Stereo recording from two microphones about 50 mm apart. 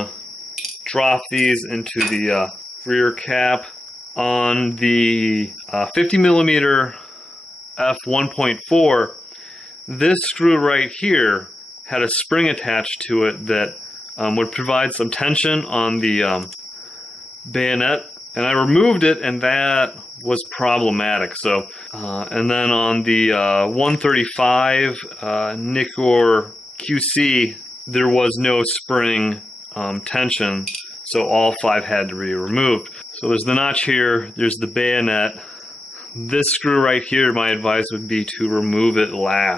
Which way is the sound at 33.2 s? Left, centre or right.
Left.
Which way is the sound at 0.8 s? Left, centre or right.
Centre.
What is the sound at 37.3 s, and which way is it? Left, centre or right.
Speech, centre.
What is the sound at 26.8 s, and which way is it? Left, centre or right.
Speech, left.